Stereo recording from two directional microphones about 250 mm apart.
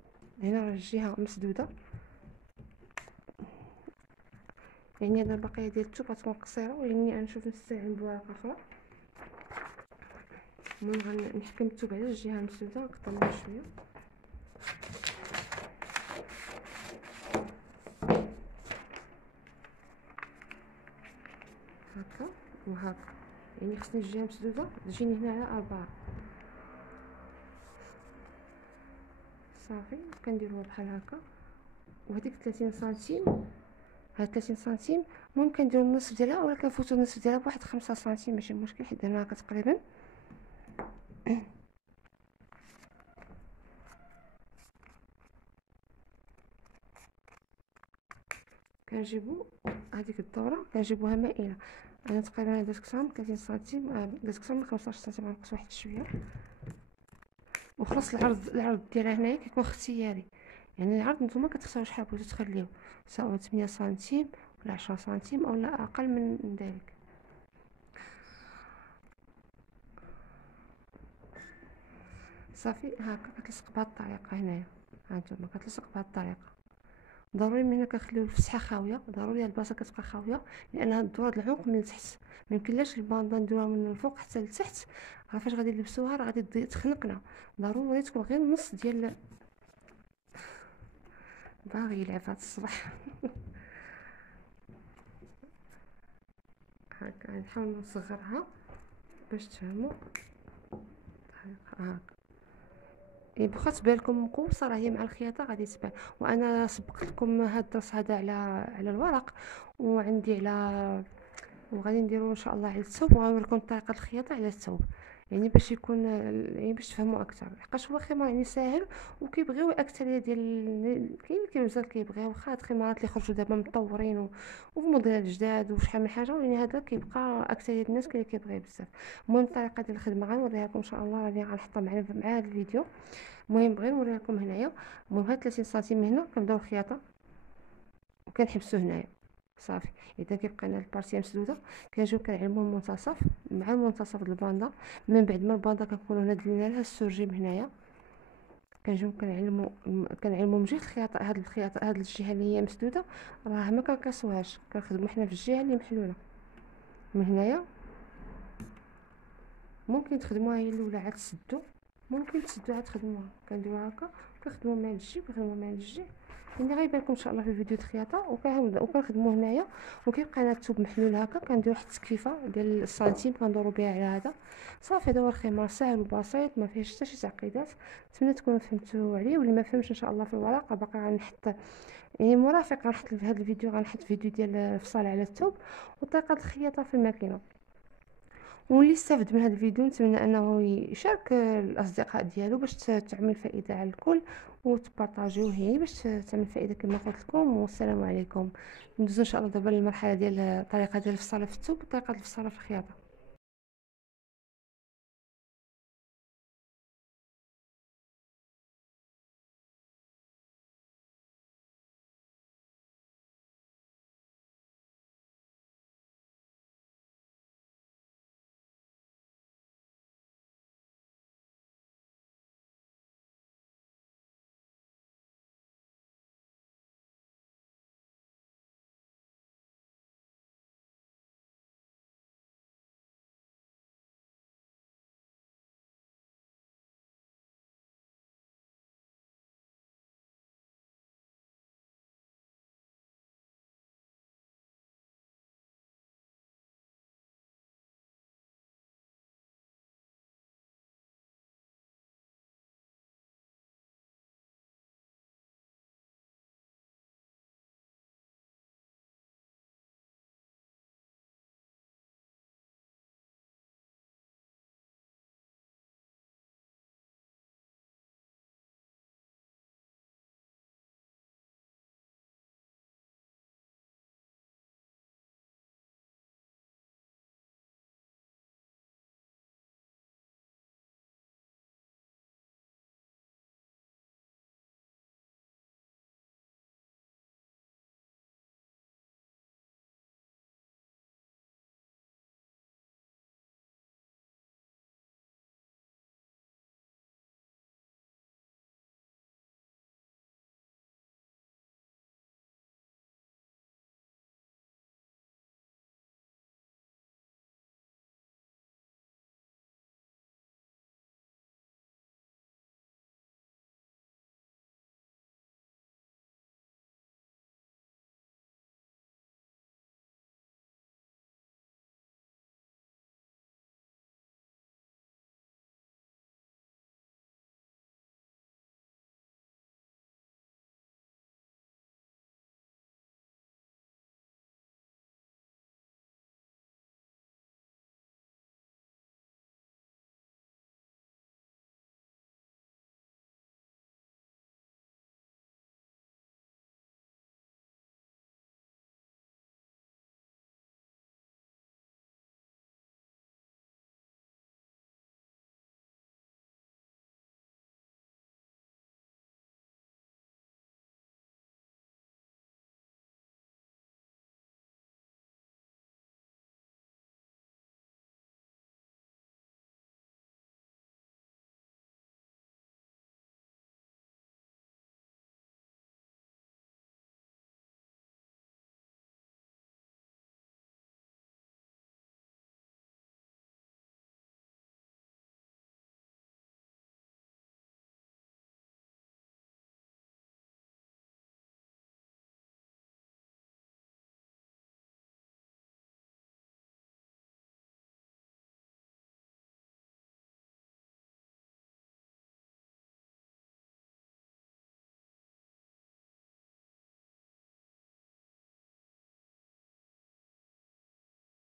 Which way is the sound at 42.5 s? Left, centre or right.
Centre.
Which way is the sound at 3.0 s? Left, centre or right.
Centre.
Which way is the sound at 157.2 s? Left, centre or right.
Right.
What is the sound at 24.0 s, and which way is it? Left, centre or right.
A woman's voice, right.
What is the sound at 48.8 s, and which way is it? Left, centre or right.
Speech, right.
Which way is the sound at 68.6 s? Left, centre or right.
Right.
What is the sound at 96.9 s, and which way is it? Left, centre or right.
A woman's voice, right.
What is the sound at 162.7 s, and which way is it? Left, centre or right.
A woman's voice, right.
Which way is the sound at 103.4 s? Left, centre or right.
Right.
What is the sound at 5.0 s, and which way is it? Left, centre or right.
Speech, right.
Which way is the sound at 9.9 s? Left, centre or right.
Right.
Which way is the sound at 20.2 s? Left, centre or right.
Centre.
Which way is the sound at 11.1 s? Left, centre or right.
Right.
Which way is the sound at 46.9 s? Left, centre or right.
Centre.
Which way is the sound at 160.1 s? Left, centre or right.
Right.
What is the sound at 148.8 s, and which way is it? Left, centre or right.
Speech, right.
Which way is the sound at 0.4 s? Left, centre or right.
Right.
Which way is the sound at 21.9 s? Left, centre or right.
Right.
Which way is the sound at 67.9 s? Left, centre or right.
Right.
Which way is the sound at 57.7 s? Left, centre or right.
Right.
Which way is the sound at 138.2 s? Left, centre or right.
Right.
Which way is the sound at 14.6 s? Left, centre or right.
Centre.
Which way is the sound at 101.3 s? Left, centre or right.
Right.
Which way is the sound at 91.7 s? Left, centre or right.
Right.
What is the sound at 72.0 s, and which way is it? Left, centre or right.
A woman's voice, right.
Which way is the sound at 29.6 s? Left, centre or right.
Right.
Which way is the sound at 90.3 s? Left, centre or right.
Right.